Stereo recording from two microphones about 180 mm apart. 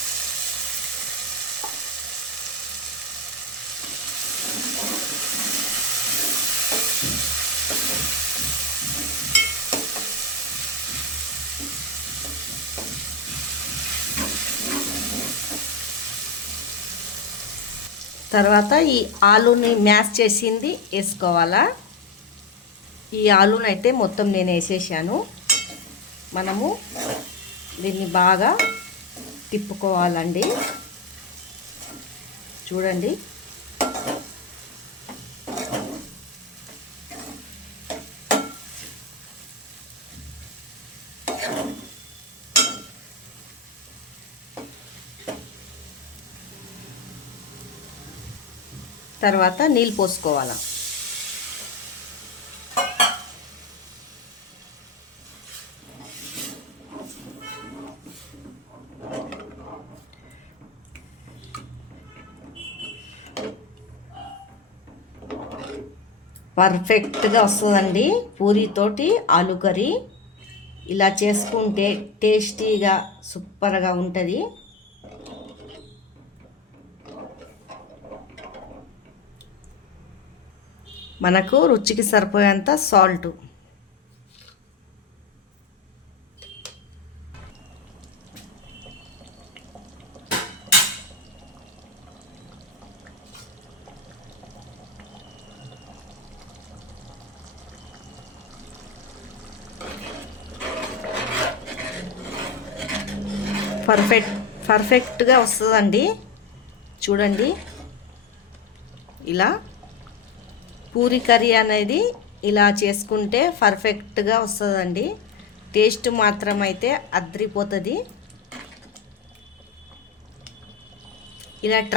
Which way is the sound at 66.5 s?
45° left (ahead or behind).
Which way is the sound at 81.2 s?
50° left (ahead or behind).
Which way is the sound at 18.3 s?
60° left (ahead or behind).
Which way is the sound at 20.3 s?
60° left (ahead or behind).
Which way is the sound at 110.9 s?
60° left (ahead or behind).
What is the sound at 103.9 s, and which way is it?
A woman's voice, 60° left (ahead or behind).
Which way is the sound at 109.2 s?
60° left (ahead or behind).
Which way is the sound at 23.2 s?
60° left (ahead or behind).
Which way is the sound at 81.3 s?
60° left (ahead or behind).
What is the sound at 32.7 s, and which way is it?
A woman's voice, 45° left (ahead or behind).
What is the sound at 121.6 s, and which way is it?
A woman's voice, 65° left (ahead or behind).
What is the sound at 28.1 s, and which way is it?
A woman's voice, 50° left (ahead or behind).